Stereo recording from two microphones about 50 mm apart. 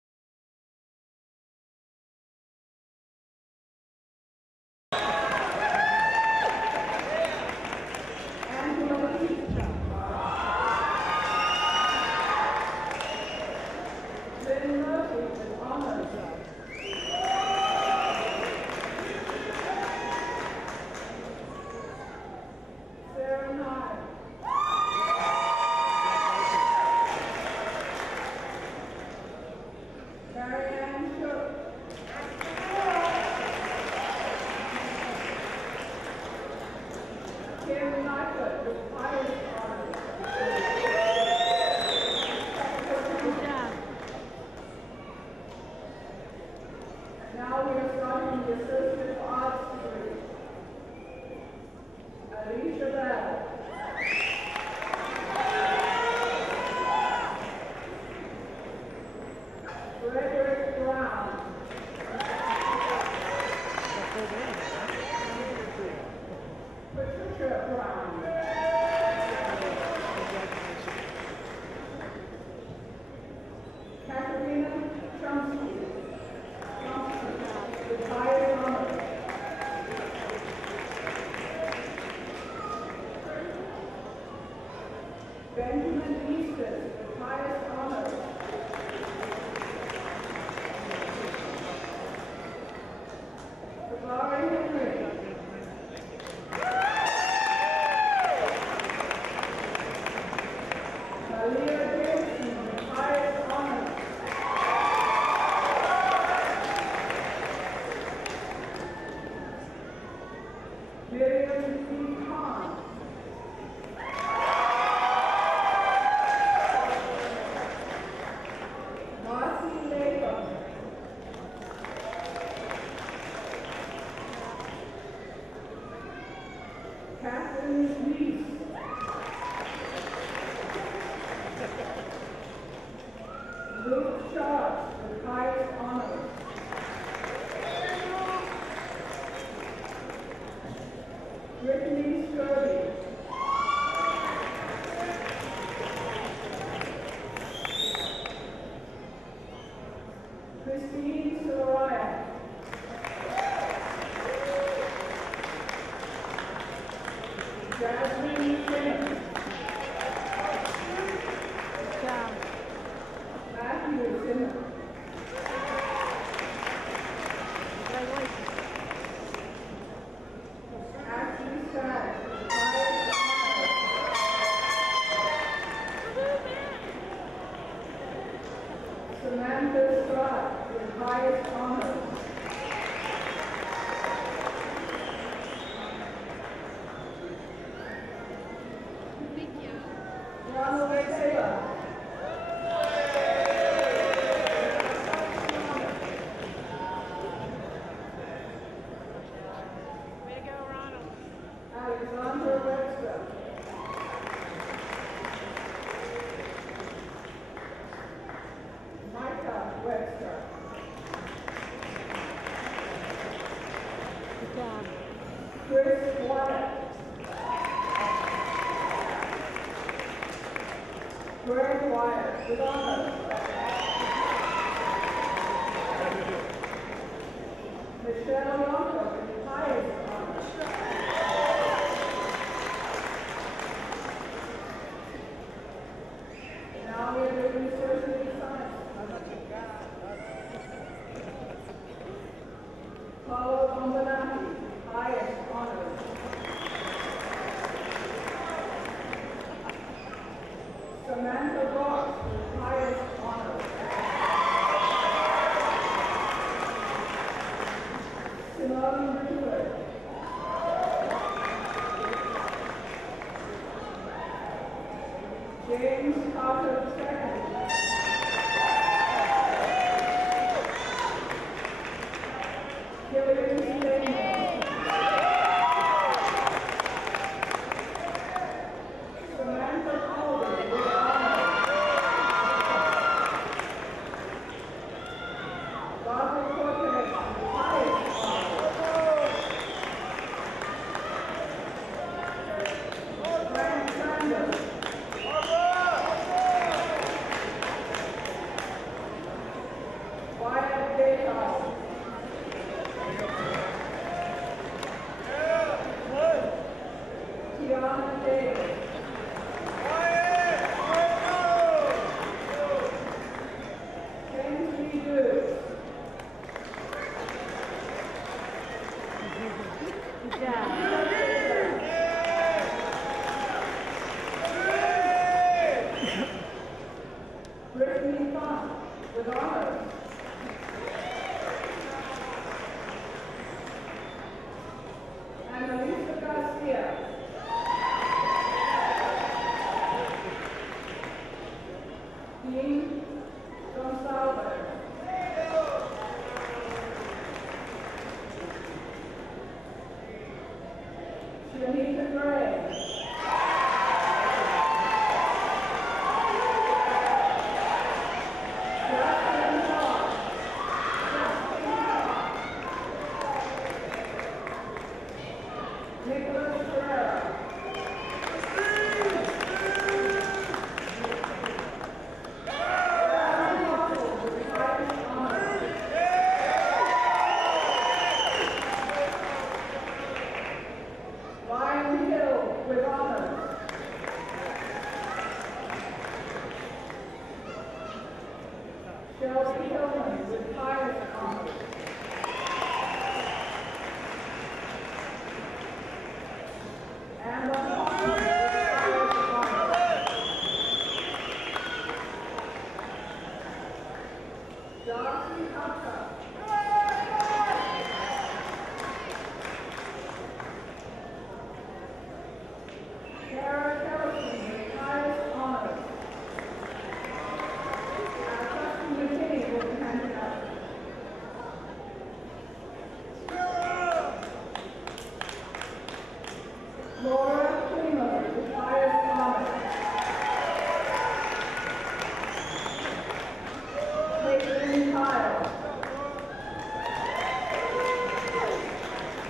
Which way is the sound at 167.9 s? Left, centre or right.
Centre.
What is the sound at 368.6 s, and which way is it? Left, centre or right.
Applause, right.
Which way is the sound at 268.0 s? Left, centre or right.
Centre.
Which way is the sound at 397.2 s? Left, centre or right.
Centre.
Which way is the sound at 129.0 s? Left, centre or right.
Centre.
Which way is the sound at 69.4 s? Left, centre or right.
Centre.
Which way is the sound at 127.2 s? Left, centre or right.
Centre.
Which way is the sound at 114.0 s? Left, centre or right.
Centre.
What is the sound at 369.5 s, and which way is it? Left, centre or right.
Run, right.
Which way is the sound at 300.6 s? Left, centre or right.
Centre.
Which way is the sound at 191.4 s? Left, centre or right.
Centre.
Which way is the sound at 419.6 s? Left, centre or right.
Centre.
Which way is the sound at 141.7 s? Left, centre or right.
Centre.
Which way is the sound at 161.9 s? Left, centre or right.
Centre.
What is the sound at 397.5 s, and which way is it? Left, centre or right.
Run, right.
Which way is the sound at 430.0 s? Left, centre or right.
Centre.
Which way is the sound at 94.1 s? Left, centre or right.
Centre.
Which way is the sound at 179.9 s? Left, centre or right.
Centre.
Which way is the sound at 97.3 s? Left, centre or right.
Right.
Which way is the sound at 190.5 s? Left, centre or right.
Right.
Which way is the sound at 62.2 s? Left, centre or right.
Centre.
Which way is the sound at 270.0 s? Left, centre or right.
Centre.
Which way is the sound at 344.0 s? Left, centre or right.
Centre.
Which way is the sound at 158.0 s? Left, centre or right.
Centre.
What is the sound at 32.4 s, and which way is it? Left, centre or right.
Applause, centre.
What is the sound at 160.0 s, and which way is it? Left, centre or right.
Applause, centre.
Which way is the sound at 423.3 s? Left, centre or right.
Right.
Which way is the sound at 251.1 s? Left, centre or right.
Centre.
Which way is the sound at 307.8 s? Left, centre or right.
Centre.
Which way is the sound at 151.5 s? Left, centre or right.
Centre.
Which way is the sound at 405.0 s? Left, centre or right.
Centre.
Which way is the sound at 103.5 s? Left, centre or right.
Centre.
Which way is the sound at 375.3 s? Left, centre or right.
Right.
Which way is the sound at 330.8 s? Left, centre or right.
Centre.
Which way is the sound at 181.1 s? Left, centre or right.
Centre.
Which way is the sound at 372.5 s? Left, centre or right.
Right.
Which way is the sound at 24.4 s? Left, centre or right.
Centre.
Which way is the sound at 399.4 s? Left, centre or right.
Centre.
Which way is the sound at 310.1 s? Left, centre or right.
Right.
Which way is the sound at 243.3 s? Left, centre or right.
Centre.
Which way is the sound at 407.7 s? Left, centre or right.
Centre.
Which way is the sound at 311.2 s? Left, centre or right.
Right.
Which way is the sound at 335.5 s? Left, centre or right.
Centre.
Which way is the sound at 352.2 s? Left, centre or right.
Centre.